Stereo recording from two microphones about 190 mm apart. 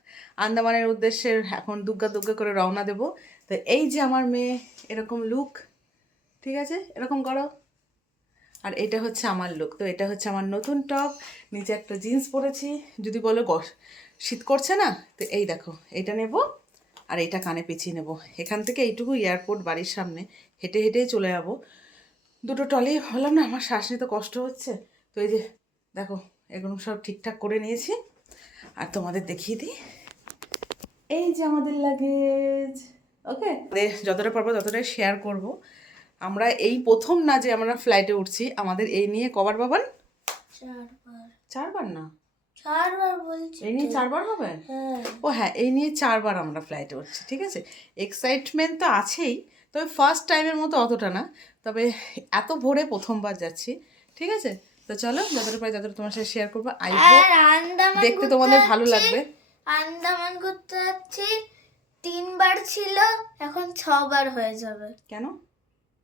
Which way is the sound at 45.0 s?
Centre (ahead or behind).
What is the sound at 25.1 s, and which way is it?
Speech, 5° left (ahead or behind).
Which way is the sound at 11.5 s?
10° left (ahead or behind).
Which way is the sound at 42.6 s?
25° right (ahead or behind).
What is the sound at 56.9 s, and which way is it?
A child's voice, 35° right (ahead or behind).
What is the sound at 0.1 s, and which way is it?
Speech, 5° right (ahead or behind).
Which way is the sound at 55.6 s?
Centre (ahead or behind).